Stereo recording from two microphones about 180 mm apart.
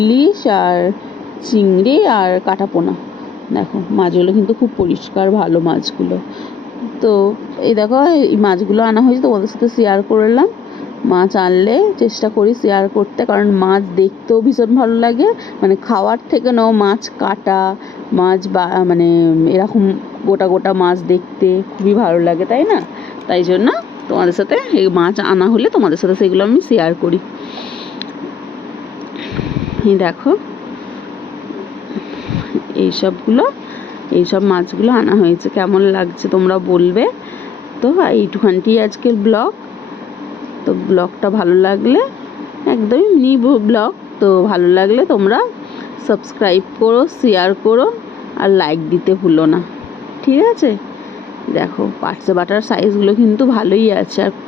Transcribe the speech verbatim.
ইলিশ আর চিংড়ি আর কাঁটাপোনা। দেখো মাছগুলো কিন্তু খুব পরিষ্কার ভালো মাছগুলো। তো এই দেখো এই মাছগুলো আনা হয়েছে, তোমাদের সাথে শেয়ার করলাম। মাছ আনলে চেষ্টা করি শেয়ার করতে, কারণ মাছ দেখতেও ভীষণ ভালো লাগে, মানে খাওয়ার থেকে নাও মাছ কাটা মাছ বা মানে এরকম গোটা গোটা মাছ দেখতে খুবই ভালো লাগে, তাই না? তাই জন্য তোমাদের সাথে এই মাছ আনা হলে তোমাদের সাথে সেগুলো আমি শেয়ার করি। এই দেখো এইসবগুলো এইসব মাছগুলো আনা হয়েছে, কেমন লাগছে তোমরা বলবে। তো এইটুখানটি আজকের ব্লগ। তো ব্লগটা ভালো লাগলে, একদমই মিনি ব্লগ, তো ভালো লাগলে তোমরা সাবস্ক্রাইব করো, শেয়ার করো আর লাইক দিতে ভুলো না, ঠিক আছে? দেখো পার্সে বাটার সাইজগুলো কিন্তু ভালোই আছে। আর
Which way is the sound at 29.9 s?
5° left (ahead or behind).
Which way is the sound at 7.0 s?
25° left (ahead or behind).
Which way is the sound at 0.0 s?
25° left (ahead or behind).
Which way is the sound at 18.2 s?
20° left (ahead or behind).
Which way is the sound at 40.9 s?
15° left (ahead or behind).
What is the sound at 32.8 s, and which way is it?
Speech, 5° left (ahead or behind).